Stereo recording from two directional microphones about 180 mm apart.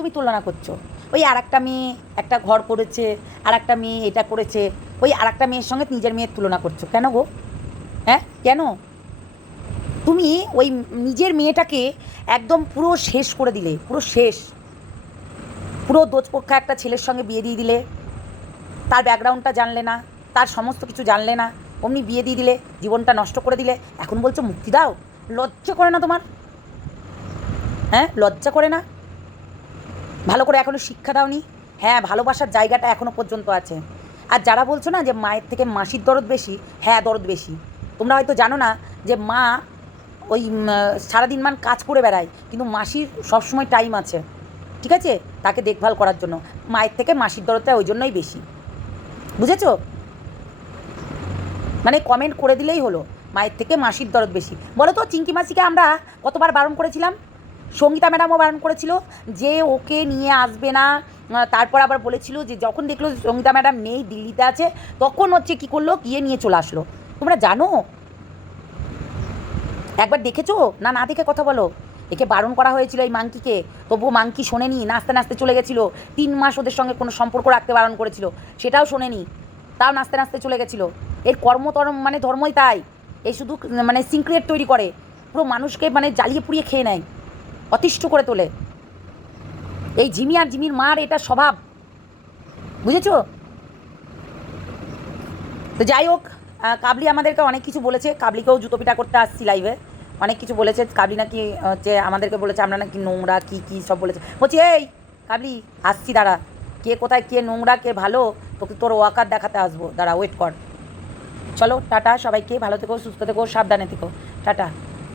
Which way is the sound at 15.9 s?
15° left (ahead or behind).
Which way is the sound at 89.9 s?
15° left (ahead or behind).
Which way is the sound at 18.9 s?
20° left (ahead or behind).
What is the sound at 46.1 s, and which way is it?
A woman's voice, 15° left (ahead or behind).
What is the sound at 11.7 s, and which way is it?
A woman's voice, centre (ahead or behind).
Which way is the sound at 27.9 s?
20° left (ahead or behind).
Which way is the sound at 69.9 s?
20° left (ahead or behind).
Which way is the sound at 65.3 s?
5° right (ahead or behind).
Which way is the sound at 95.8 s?
20° left (ahead or behind).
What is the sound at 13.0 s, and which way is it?
A woman's voice, 20° left (ahead or behind).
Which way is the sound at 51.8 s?
15° left (ahead or behind).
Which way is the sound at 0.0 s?
10° left (ahead or behind).